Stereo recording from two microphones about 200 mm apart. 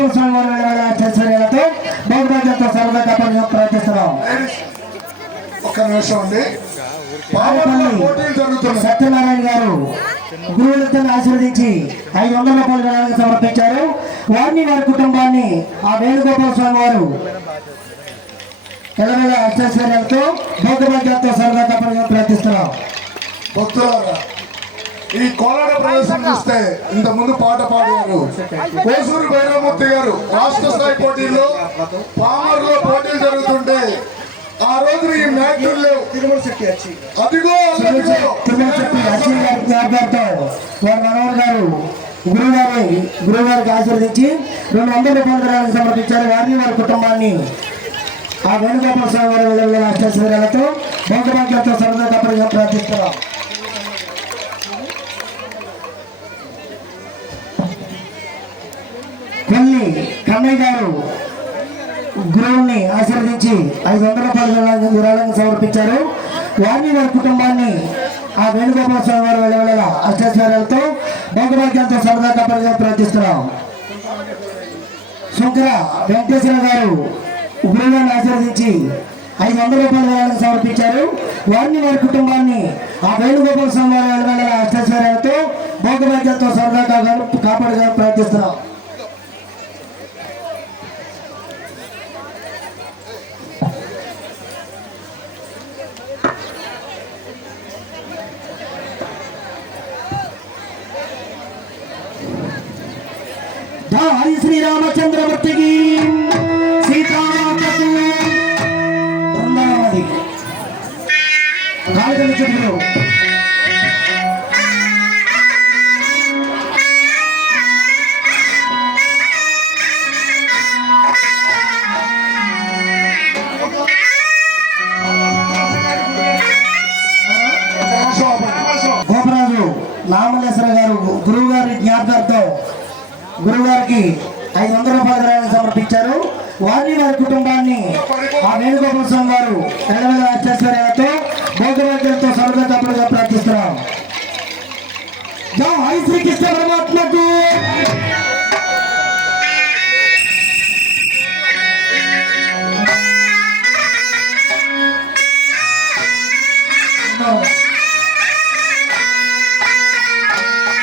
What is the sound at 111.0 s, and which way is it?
Music, 55° right (ahead or behind).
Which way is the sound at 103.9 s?
55° right (ahead or behind).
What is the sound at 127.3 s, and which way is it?
Music, 55° right (ahead or behind).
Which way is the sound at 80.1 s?
50° right (ahead or behind).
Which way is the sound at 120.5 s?
50° right (ahead or behind).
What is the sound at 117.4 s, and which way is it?
Music, 50° right (ahead or behind).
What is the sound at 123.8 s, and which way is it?
Cat, 55° right (ahead or behind).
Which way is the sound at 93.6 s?
45° right (ahead or behind).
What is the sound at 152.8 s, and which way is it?
Bagpipes, 55° right (ahead or behind).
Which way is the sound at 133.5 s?
55° right (ahead or behind).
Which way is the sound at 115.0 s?
55° right (ahead or behind).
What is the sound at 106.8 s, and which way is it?
Music, 55° right (ahead or behind).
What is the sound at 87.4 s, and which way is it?
A man's voice, 55° right (ahead or behind).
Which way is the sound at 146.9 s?
55° right (ahead or behind).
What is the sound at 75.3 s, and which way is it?
A man's voice, 55° right (ahead or behind).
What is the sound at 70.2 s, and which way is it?
A man's voice, 55° right (ahead or behind).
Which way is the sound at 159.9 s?
55° right (ahead or behind).